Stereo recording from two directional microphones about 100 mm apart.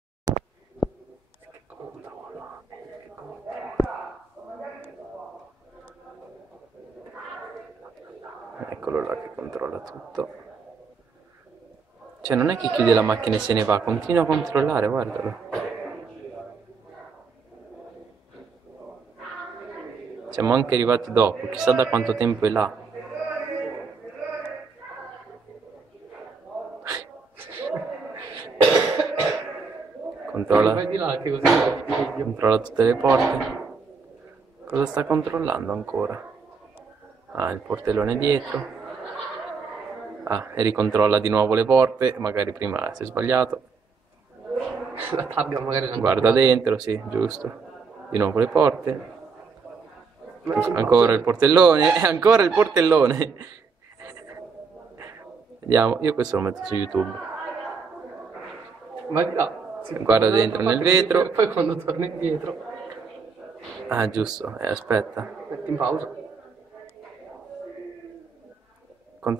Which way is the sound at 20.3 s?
30° right (ahead or behind).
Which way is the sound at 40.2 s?
30° right (ahead or behind).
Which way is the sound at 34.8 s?
10° right (ahead or behind).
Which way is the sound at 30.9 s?
45° right (ahead or behind).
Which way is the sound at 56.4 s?
40° right (ahead or behind).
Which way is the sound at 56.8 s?
20° right (ahead or behind).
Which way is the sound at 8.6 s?
20° right (ahead or behind).